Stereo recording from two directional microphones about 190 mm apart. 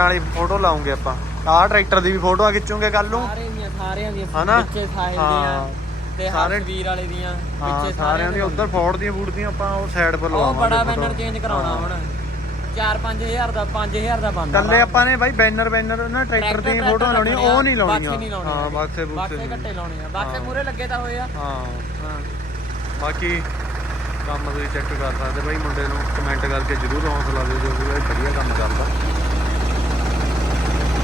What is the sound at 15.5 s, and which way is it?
Speech, 15° left (ahead or behind).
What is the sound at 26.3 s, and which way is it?
Speech, 5° right (ahead or behind).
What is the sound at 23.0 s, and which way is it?
Speech, 10° left (ahead or behind).